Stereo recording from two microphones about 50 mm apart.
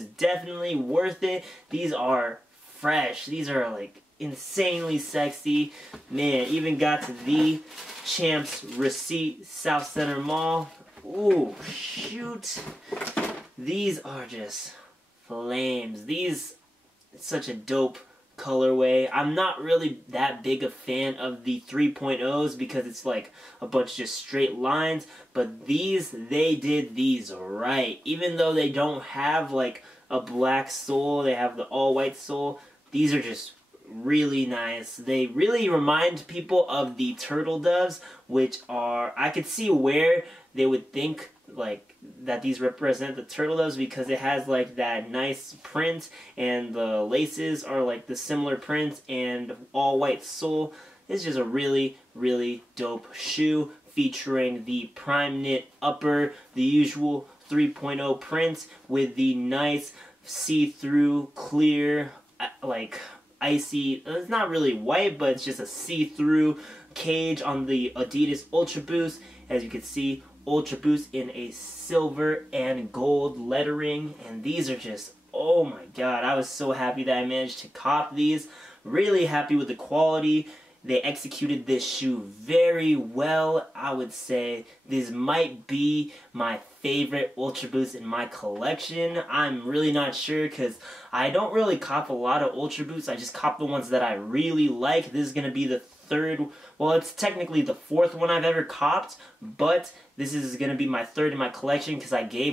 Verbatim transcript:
definitely worth it. These are fresh. These are like insanely sexy. Man, even got to the Champs receipt, South Center Mall. Ooh, shoot. These are just flames. These, it's such a dope colorway. I'm not really that big a fan of the three point ohs because it's like a bunch of just straight lines, but these, they did these right. Even though they don't have like a black sole, they have the all white sole, these are just really nice. They really remind people of the Turtle Doves, which are, I could see where they would think like that these represent the Turtle Doves because it has like that nice print and the laces are like the similar print and all white sole. It's just a really, really dope shoe featuring the prime knit upper, the usual three point oh print with the nice see-through clear like icy, it's not really white, but it's just a see-through cage on the Adidas Ultra Boost. As you can see, Ultra Boost in a silver and gold lettering, and these are just, oh my god, I was so happy that I managed to cop these. Really happy with the quality. They executed this shoe very well. I would say this might be my favorite Ultra Boost in my collection. I'm really not sure because I don't really cop a lot of Ultra Boosts. I just cop the ones that I really like. This is going to be the third, well, it's technically the fourth one I've ever copped, but this is going to be my third in my collection because I gave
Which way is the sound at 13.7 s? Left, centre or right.
Centre.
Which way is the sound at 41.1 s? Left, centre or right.
Centre.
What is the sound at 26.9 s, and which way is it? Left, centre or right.
Speech, centre.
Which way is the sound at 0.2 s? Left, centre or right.
Centre.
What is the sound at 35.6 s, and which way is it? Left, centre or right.
Speech, centre.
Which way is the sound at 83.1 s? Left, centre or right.
Centre.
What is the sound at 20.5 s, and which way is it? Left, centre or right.
Speech, centre.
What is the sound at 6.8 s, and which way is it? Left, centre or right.
Speech, centre.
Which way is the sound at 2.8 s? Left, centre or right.
Centre.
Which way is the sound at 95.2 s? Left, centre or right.
Centre.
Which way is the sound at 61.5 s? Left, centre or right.
Centre.